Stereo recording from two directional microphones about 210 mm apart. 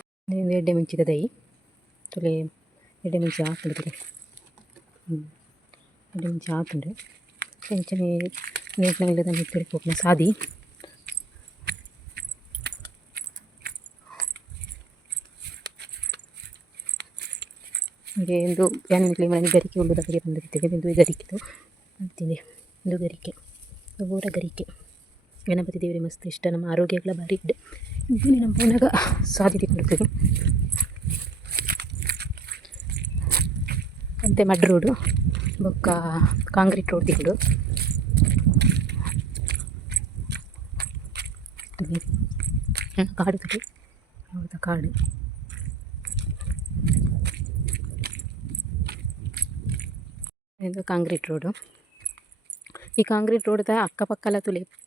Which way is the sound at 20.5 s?
5° left (ahead or behind).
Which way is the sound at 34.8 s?
50° right (ahead or behind).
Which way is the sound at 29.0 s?
20° left (ahead or behind).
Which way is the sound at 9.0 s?
5° left (ahead or behind).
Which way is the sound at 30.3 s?
50° right (ahead or behind).